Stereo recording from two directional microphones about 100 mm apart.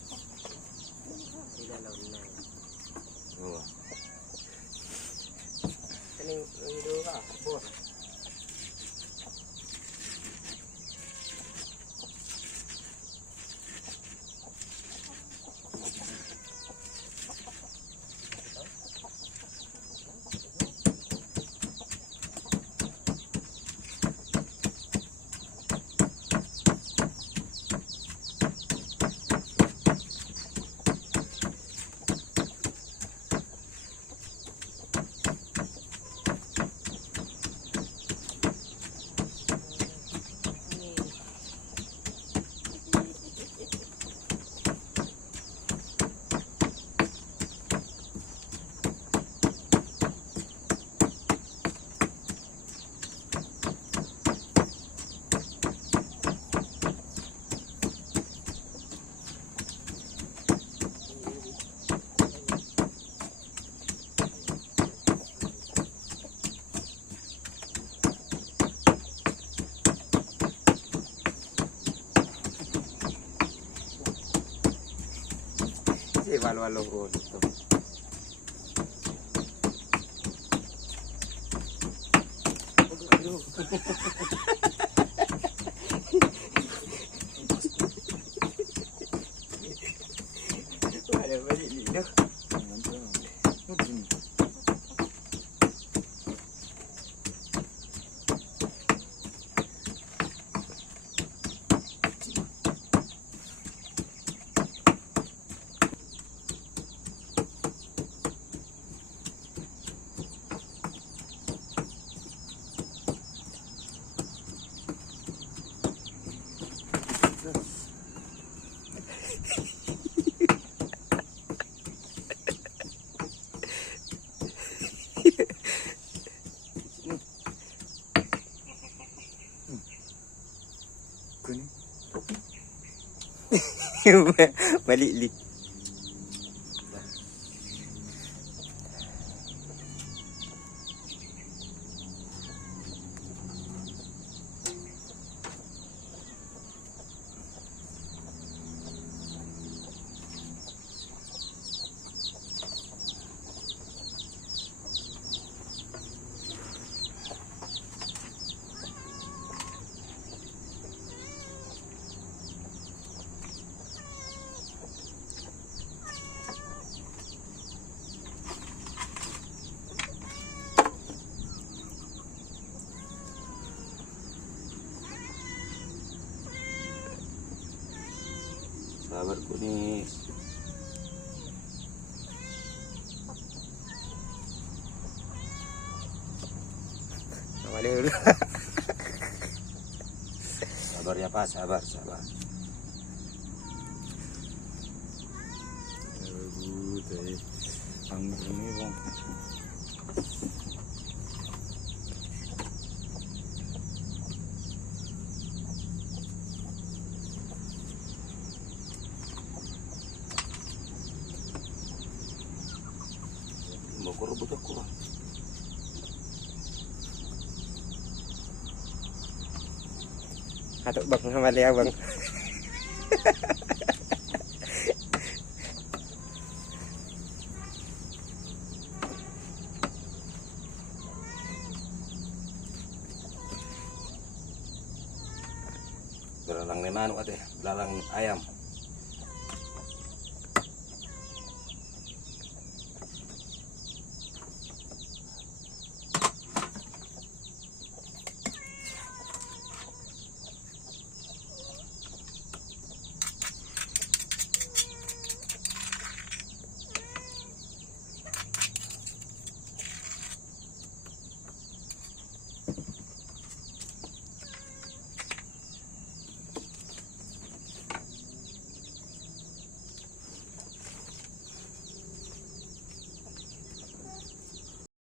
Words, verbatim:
Tidak lawan. Oh. Kening video ka, bos. Walo-walo ko dito. Wala ba dito? Balik lik. Sahabatku nih, awalnya dulu. Sabar ya Pak, sabar, sabar. Aduh, teh, anggur nih bang. Bokor butuh kurang. Atuk bang sama dia bang. Belalang lemanu ate, belalang ayam.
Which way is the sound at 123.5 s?
35° left (ahead or behind).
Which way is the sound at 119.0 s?
35° left (ahead or behind).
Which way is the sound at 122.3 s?
40° left (ahead or behind).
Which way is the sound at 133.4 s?
40° left (ahead or behind).